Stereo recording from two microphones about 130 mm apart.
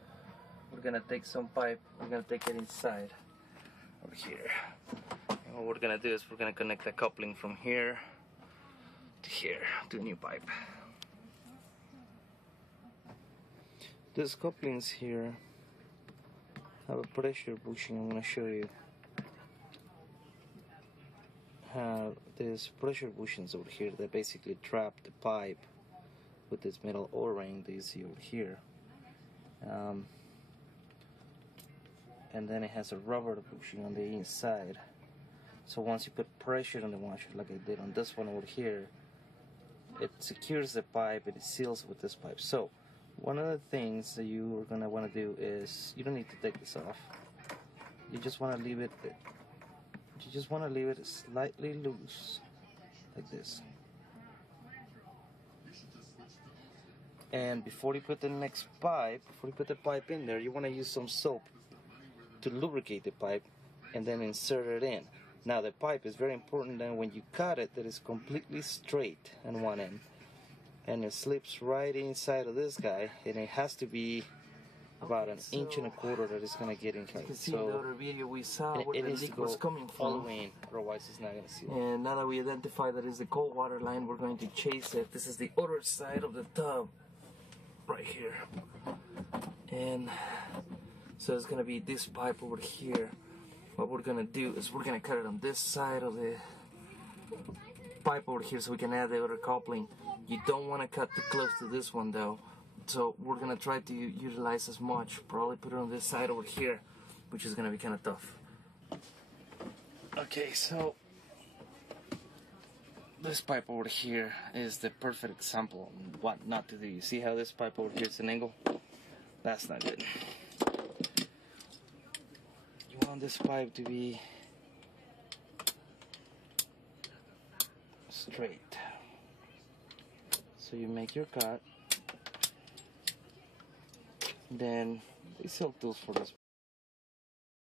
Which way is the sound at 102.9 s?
25° right (ahead or behind).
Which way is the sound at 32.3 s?
5° right (ahead or behind).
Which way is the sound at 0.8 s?
Centre (ahead or behind).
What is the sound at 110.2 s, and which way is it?
Speech, centre (ahead or behind).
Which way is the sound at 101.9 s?
10° right (ahead or behind).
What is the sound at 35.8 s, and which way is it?
Speech, 10° right (ahead or behind).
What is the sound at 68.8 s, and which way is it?
Speech, centre (ahead or behind).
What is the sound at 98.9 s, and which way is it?
Speech, 10° right (ahead or behind).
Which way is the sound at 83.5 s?
35° right (ahead or behind).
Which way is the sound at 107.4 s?
15° right (ahead or behind).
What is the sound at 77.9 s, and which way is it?
Speech, 25° right (ahead or behind).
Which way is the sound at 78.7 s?
Centre (ahead or behind).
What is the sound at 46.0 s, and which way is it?
Speech, 10° right (ahead or behind).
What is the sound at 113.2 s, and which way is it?
Speech, 35° right (ahead or behind).